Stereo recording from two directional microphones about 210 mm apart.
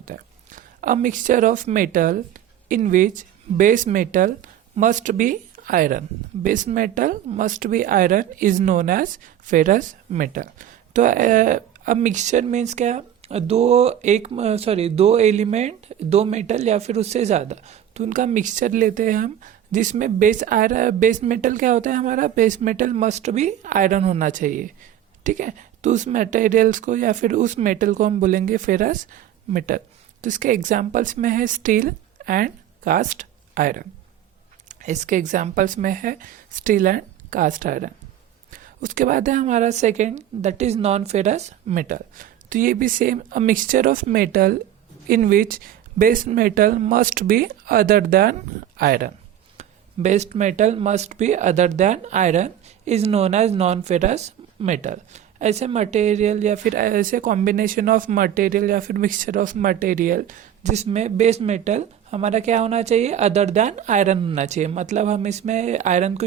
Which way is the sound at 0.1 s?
40° right (ahead or behind).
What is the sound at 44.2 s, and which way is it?
Speech, 45° right (ahead or behind).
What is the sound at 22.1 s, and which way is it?
A woman's voice, 35° right (ahead or behind).